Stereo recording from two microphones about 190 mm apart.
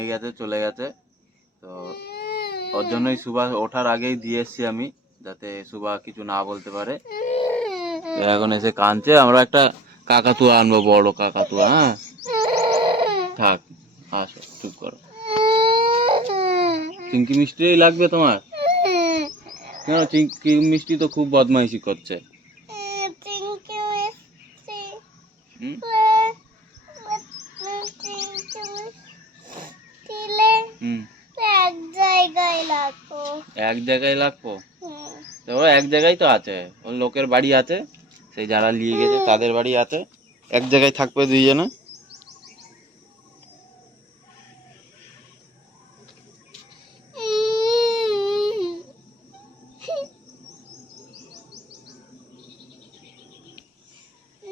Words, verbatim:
গেছে, চলে গেছে। তো ওর জন্যই সুভা ওঠার আগেই দিয়ে এসছি আমি, যাতে সুভা কিছু না বলতে পারে। এখন এসে কাঁদছে। আমরা একটা কাকাতুয়া আনবো, বড় কাকাতুয়া। হ্যাঁ থাক, আসো, চুপ করো। চিংকি মিষ্টি লাগবে তোমার? কেন? চিংকি মিষ্টি তো খুব বদমাইশি করছে। এক জায়গায় লাগবো তো, এক জায়গায় তো আছে, ওর লোকের বাড়ি আছে, সেই যারা নিয়ে গেছে তাদের বাড়ি আছে, এক জায়গায় থাকবে দুইজনে।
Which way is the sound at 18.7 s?
60° right (ahead or behind).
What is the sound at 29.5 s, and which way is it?
Child singing, 50° right (ahead or behind).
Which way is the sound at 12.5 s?
25° right (ahead or behind).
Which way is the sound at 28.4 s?
70° right (ahead or behind).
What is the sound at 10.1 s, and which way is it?
Speech, 60° right (ahead or behind).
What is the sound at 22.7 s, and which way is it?
Child singing, 60° right (ahead or behind).